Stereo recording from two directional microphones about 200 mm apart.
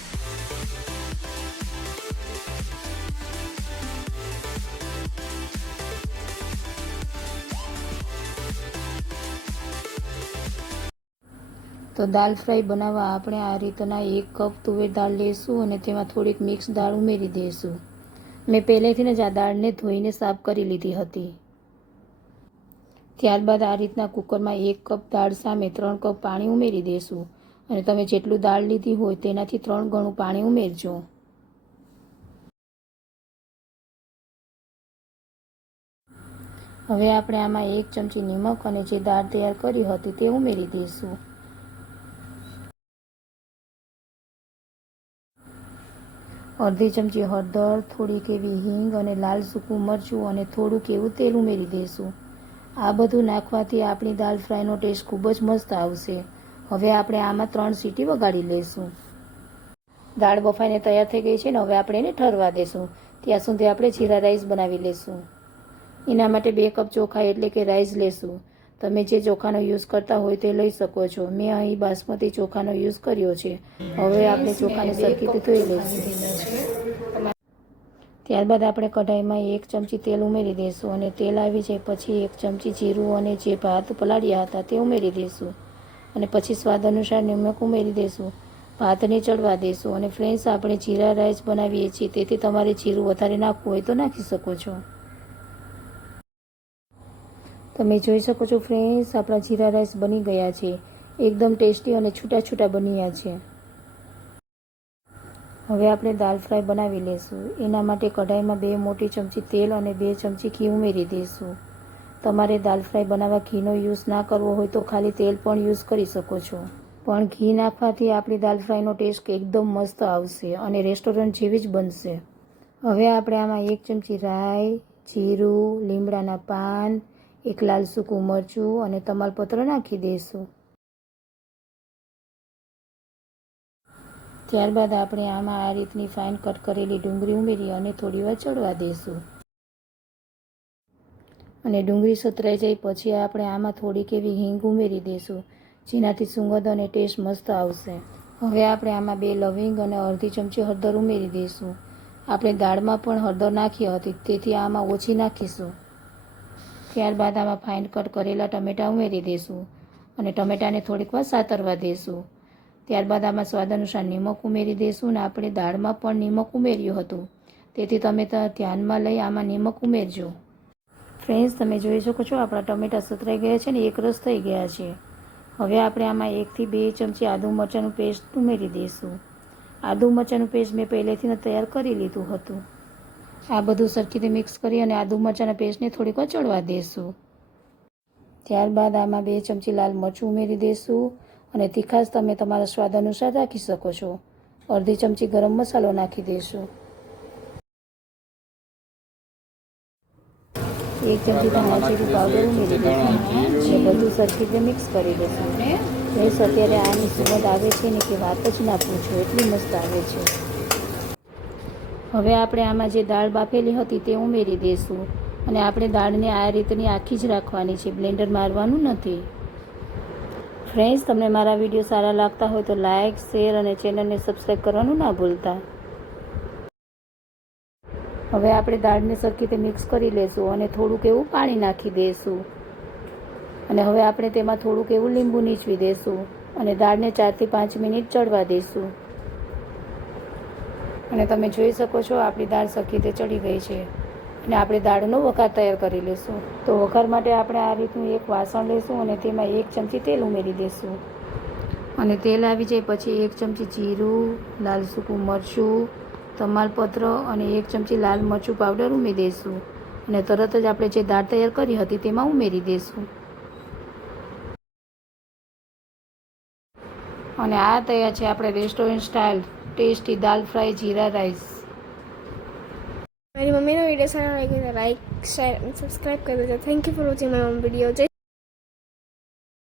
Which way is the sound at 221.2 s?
35° right (ahead or behind).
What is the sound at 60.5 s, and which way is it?
A woman's voice, 65° right (ahead or behind).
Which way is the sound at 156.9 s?
10° right (ahead or behind).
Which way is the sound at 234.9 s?
10° left (ahead or behind).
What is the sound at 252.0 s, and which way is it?
A woman's voice, 5° right (ahead or behind).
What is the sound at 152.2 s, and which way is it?
A woman's voice, 20° right (ahead or behind).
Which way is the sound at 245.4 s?
Centre (ahead or behind).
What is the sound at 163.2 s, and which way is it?
A woman's voice, 10° right (ahead or behind).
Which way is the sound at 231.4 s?
10° left (ahead or behind).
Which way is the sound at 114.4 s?
30° right (ahead or behind).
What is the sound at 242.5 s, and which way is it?
Speech, centre (ahead or behind).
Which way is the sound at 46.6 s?
10° right (ahead or behind).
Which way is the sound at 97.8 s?
15° right (ahead or behind).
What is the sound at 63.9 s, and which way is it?
A woman's voice, 15° right (ahead or behind).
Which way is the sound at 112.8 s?
10° right (ahead or behind).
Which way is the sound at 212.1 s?
15° right (ahead or behind).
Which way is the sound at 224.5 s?
35° right (ahead or behind).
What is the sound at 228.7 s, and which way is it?
A woman's voice, 10° left (ahead or behind).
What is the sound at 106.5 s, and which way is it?
A woman's voice, 10° right (ahead or behind).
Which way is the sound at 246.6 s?
10° right (ahead or behind).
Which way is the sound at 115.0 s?
10° right (ahead or behind).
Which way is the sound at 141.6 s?
10° right (ahead or behind).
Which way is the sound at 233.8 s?
10° right (ahead or behind).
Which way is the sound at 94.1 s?
15° right (ahead or behind).